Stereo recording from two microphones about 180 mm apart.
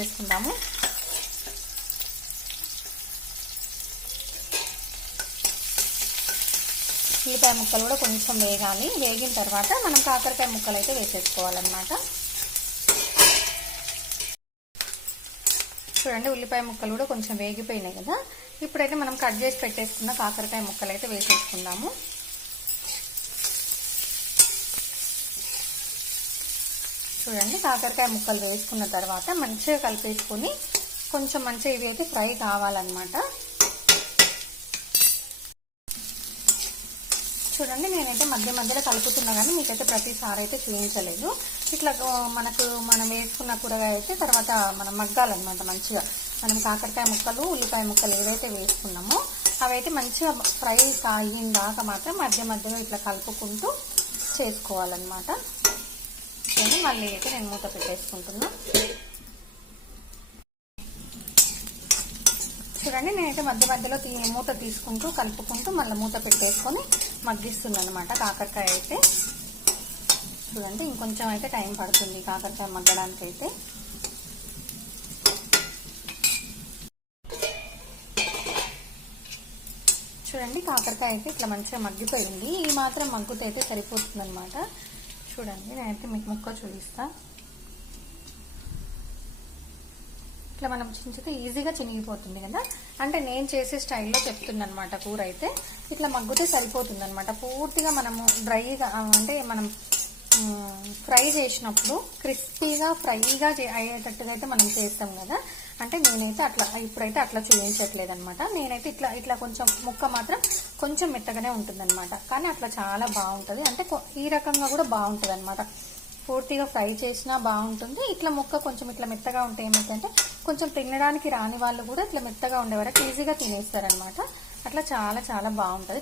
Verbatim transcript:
వేసుకుందాము. ఉల్లిపాయ ముక్కలు కూడా కొంచెం వేగాలి. వేగిన తర్వాత మనం కాకరకాయ ముక్కలు అయితే వేసేసుకోవాలన్నమాట. చూడండి, ఉల్లిపాయ ముక్కలు కూడా కొంచెం వేగిపోయినాయి కదా. ఇప్పుడైతే మనం కట్ చేసి పెట్టేసుకున్న కాకరకాయ ముక్కలు అయితే వేసేసుకుందాము. చూడండి, కాకరకాయ ముక్కలు వేసుకున్న తర్వాత మంచిగా కలిపేసుకొని కొంచెం మంచిగా ఇవి అయితే ఫ్రై కావాలన్నమాట. చూడండి, నేనైతే మధ్య మధ్యలో కలుపుతున్నా కానీ మీకైతే ప్రతిసారి అయితే చూపించలేదు. ఇట్లా మనకు మనం వేసుకున్న కూరగాయ అయితే తర్వాత మనం మగ్గాలన్నమాట. మంచిగా మనం కాకరకాయ ముక్కలు ఉల్లిపాయ ముక్కలు ఏదైతే వేసుకున్నామో అవైతే మంచిగా ఫ్రై కాయిన దాకా మాత్రం మధ్య మధ్యలో ఇట్లా కలుపుకుంటూ చేసుకోవాలన్నమాట. మళ్ళీ అయితే నేను మూత పెట్టేసుకుంటున్నా. చూడండి, నేనైతే మధ్య మధ్యలో మూత తీసుకుంటూ కలుపుకుంటూ మళ్ళీ మూత పెట్టేసుకొని మగ్గిస్తున్నాను అనమాట కాకరకాయ అయితే. చూడండి, ఇంకొంచెం అయితే టైం పడుతుంది కాకరకాయ మగ్గడానికి అయితే. చూడండి, కాకరకాయ అయితే ఇట్లా మంచిగా మగ్గిపోయింది. ఈ మాత్రం మగ్గుతో అయితే సరిపోతుంది అనమాట. చూడండి, నేనైతే మీకు ముక్క చూపిస్తా. ఇట్లా మనం చించితే ఈజీగా చినిగిపోతుంది కదా. అంటే నేను చేసే స్టైల్లో చెప్తున్నా అనమాట. కూర అయితే ఇట్లా మగ్గితే సరిపోతుంది అనమాట. పూర్తిగా మనము డ్రైగా అంటే మనం ఫ్రై చేసినప్పుడు క్రిస్పీగా ఫ్రైగా అయ్యేటట్టుగా అయితే మనం చేస్తాం కదా. అంటే నేనైతే అట్లా ఇప్పుడైతే అట్లా చూపించట్లేదు అనమాట. నేనైతే ఇట్లా ఇట్లా కొంచెం ముక్క మాత్రం కొంచెం మెత్తగానే ఉంటుంది అనమాట. కానీ అట్లా చాలా బాగుంటుంది. అంటే ఈ రకంగా కూడా బాగుంటుంది అనమాట. పూర్తిగా ఫ్రై చేసినా బాగుంటుంది. ఇట్లా ముక్క కొంచెం ఇట్లా మెత్తగా ఉంటే ఏమైందంటే కొంచెం తినడానికి రాని వాళ్ళు కూడా ఇట్లా మెత్తగా ఉండే వరకు ఈజీగా తినేస్తారనమాట. అట్లా చాలా చాలా బాగుంటుంది.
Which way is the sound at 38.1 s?
20° right (ahead or behind).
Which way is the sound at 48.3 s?
20° right (ahead or behind).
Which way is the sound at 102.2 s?
15° right (ahead or behind).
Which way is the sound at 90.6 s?
10° right (ahead or behind).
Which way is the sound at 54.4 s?
20° right (ahead or behind).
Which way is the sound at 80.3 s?
20° right (ahead or behind).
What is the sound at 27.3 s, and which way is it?
Stir, 15° right (ahead or behind).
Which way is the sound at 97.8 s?
15° right (ahead or behind).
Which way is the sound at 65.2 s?
20° right (ahead or behind).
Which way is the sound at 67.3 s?
10° right (ahead or behind).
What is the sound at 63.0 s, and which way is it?
Stir, 15° right (ahead or behind).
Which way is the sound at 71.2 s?
10° right (ahead or behind).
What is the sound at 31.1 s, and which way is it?
Stir, 10° right (ahead or behind).